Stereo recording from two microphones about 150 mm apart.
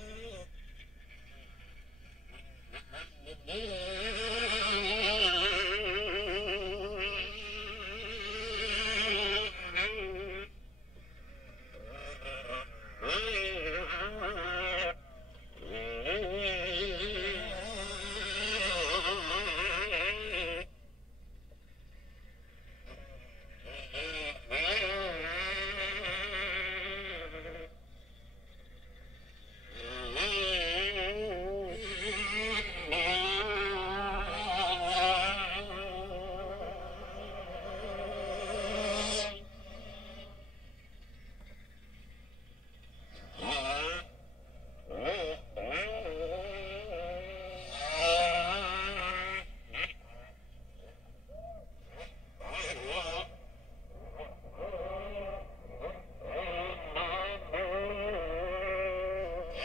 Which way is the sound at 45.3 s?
5° left (ahead or behind).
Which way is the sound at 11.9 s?
Centre (ahead or behind).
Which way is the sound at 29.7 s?
5° left (ahead or behind).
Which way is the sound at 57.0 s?
5° left (ahead or behind).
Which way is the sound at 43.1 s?
Centre (ahead or behind).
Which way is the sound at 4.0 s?
5° left (ahead or behind).